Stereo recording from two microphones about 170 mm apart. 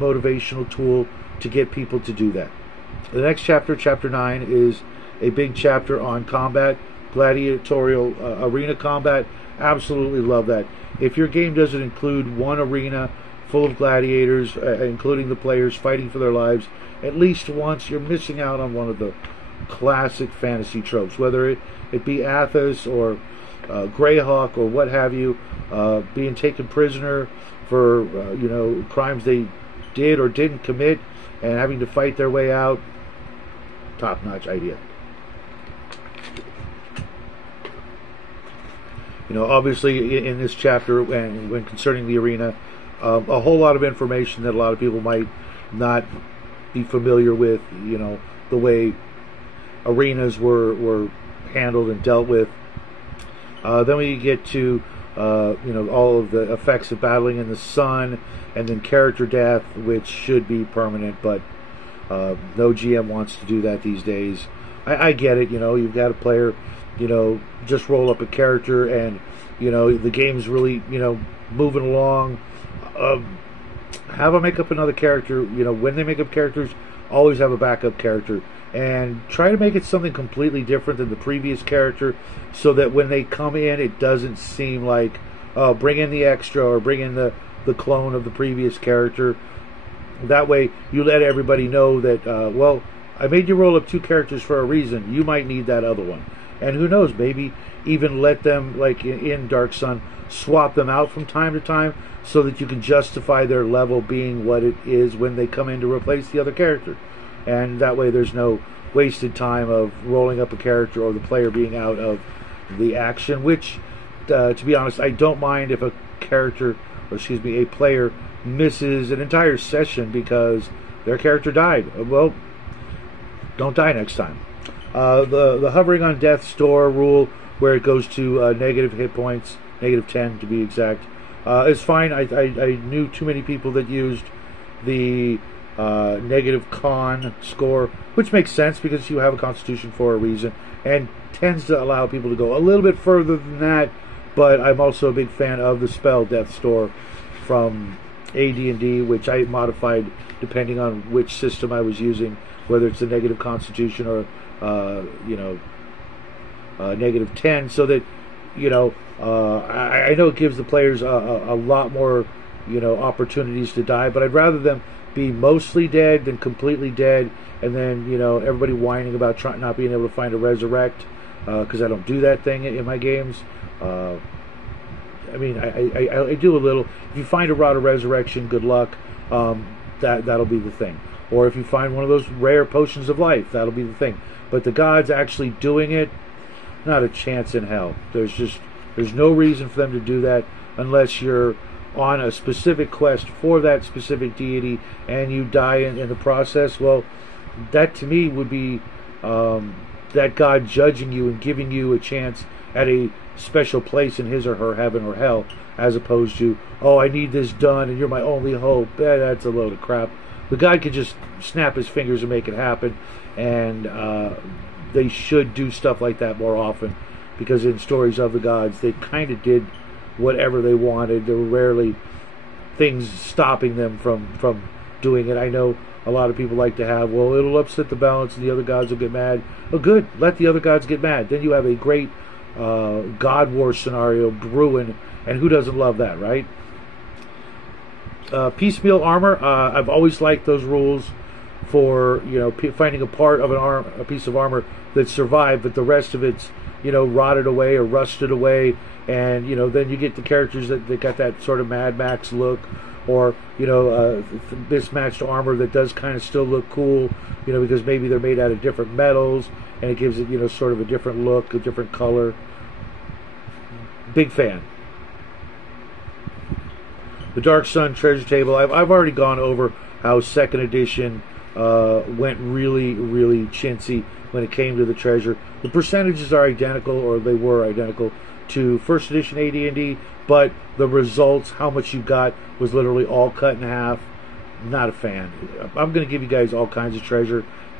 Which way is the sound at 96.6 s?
15° left (ahead or behind).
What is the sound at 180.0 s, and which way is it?
Speech, 15° left (ahead or behind).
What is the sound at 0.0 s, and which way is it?
A man's voice, 15° left (ahead or behind).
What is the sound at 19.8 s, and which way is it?
Speech, 10° left (ahead or behind).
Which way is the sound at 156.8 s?
10° left (ahead or behind).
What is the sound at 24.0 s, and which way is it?
Speech, 10° left (ahead or behind).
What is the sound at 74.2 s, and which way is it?
A man's voice, 15° left (ahead or behind).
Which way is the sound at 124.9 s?
20° left (ahead or behind).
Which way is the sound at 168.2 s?
20° left (ahead or behind).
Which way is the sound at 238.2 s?
Centre (ahead or behind).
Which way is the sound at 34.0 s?
15° left (ahead or behind).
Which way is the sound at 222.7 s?
10° left (ahead or behind).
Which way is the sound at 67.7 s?
10° left (ahead or behind).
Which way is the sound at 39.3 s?
10° left (ahead or behind).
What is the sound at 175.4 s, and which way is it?
Speech, 15° left (ahead or behind).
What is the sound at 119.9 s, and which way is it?
Speech, 10° left (ahead or behind).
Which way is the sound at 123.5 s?
5° left (ahead or behind).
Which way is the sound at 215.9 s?
10° left (ahead or behind).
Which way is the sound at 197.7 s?
15° left (ahead or behind).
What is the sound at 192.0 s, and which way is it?
A man's voice, 10° left (ahead or behind).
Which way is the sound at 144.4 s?
15° left (ahead or behind).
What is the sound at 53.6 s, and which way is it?
Speech, 10° left (ahead or behind).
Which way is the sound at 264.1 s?
10° left (ahead or behind).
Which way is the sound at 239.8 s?
10° left (ahead or behind).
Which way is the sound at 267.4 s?
10° left (ahead or behind).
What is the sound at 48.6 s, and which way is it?
Speech, 15° left (ahead or behind).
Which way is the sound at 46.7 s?
10° left (ahead or behind).